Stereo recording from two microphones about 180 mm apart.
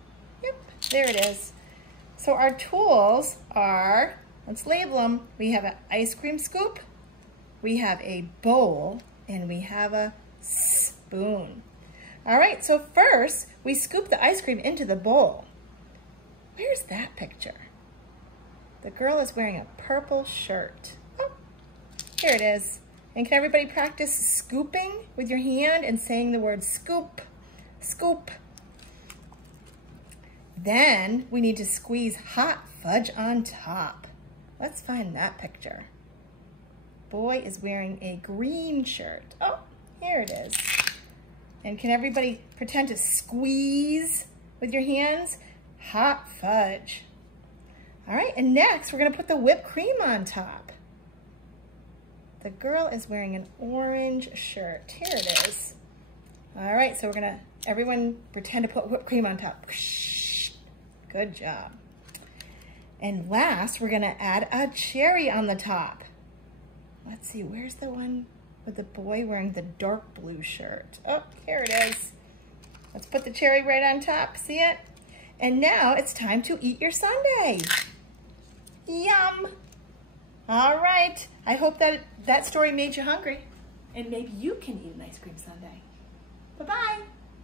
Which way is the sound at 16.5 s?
50° right (ahead or behind).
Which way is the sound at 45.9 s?
45° right (ahead or behind).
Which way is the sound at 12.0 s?
50° right (ahead or behind).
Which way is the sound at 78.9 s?
45° right (ahead or behind).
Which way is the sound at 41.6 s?
50° right (ahead or behind).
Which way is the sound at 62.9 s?
50° right (ahead or behind).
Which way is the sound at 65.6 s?
45° right (ahead or behind).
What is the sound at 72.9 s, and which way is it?
A woman's voice, 55° right (ahead or behind).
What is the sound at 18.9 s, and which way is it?
A woman's voice, 50° right (ahead or behind).